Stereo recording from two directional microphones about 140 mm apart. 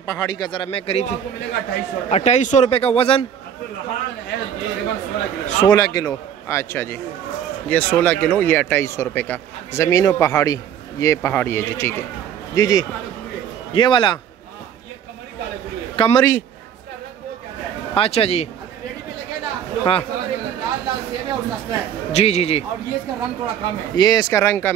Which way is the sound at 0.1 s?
25° left (ahead or behind).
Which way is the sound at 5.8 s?
25° left (ahead or behind).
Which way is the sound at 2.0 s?
55° left (ahead or behind).